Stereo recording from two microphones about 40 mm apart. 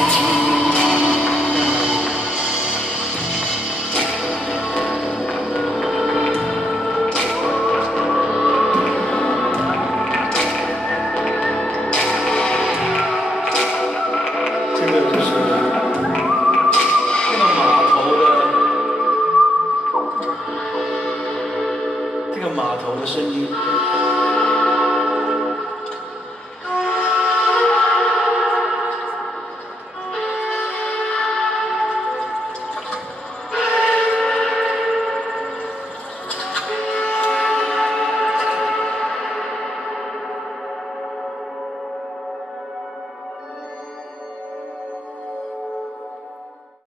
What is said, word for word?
码头的声音，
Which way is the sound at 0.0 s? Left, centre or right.
Centre.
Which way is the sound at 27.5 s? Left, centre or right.
Centre.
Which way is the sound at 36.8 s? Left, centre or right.
Left.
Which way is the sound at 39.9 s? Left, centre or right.
Centre.